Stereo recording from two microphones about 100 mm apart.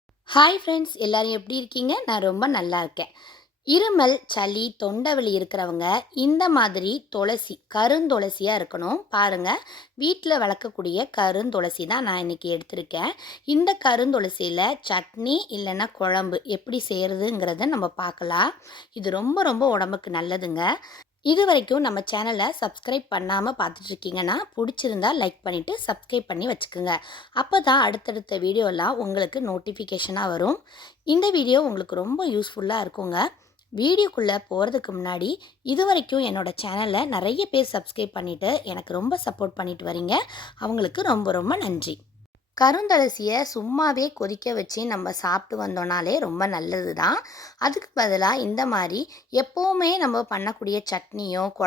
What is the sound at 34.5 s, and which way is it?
A woman's voice, 50° left (ahead or behind).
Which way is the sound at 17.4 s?
55° left (ahead or behind).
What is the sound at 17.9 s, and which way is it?
A woman's voice, 60° left (ahead or behind).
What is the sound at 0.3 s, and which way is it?
A woman's voice, 55° left (ahead or behind).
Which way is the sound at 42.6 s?
45° left (ahead or behind).